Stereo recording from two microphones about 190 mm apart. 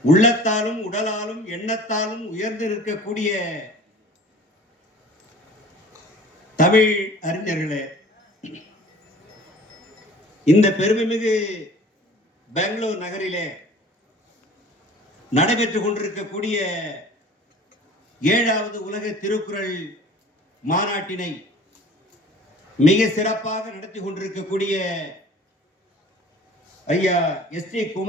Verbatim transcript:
உள்ளத்தாலும் உடலாலும் எண்ணத்தாலும் உயர்ந்து நிற்கக்கூடிய தமிழ் அறிஞர்களே, இந்த பெருமைமிகு பெங்களூர் நகரிலே நடைபெற்றுக் கொண்டிருக்கக்கூடிய ஏழாவது உலக திருக்குறள் மாநாட்டினை மிக சிறப்பாக நடத்தி கொண்டிருக்கக்கூடிய ஐயா எஸ் டி குமார்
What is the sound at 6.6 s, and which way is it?
Speech, 45° left (ahead or behind).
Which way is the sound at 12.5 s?
35° left (ahead or behind).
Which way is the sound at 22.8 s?
35° left (ahead or behind).